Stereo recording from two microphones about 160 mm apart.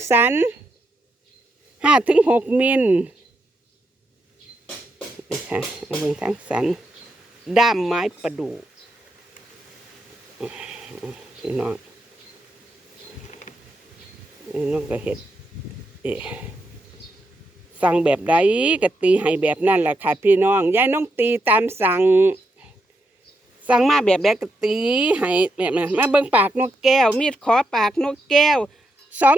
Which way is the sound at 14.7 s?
10° right (ahead or behind).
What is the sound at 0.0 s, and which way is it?
Speech, 15° right (ahead or behind).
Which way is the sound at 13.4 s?
45° left (ahead or behind).